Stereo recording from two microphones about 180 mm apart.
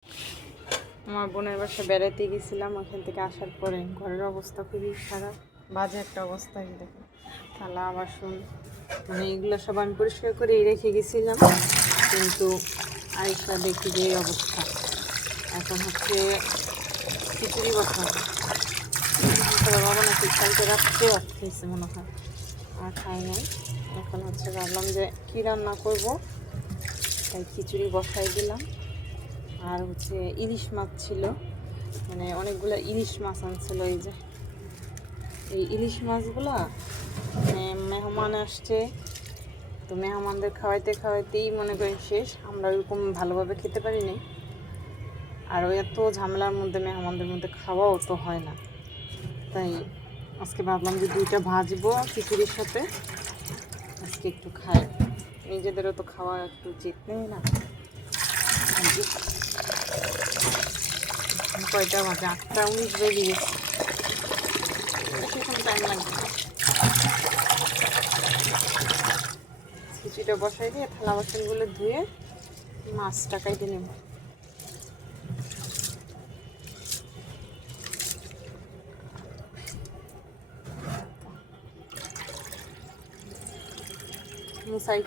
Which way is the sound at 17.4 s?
10° left (ahead or behind).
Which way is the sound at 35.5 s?
25° left (ahead or behind).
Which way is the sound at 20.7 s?
25° left (ahead or behind).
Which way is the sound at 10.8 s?
70° left (ahead or behind).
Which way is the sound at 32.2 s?
20° left (ahead or behind).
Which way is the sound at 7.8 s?
10° left (ahead or behind).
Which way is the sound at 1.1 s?
15° left (ahead or behind).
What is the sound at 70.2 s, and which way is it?
A woman's voice, 15° left (ahead or behind).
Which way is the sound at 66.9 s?
50° right (ahead or behind).